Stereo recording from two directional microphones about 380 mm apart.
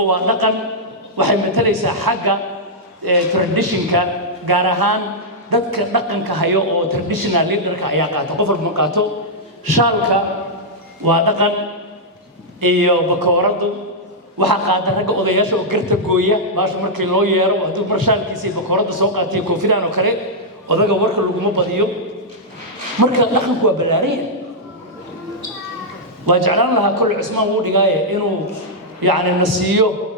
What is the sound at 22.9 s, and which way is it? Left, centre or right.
A man's voice, right.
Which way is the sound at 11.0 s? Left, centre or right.
Right.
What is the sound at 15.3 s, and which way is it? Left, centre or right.
A man's voice, right.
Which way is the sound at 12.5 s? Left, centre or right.
Right.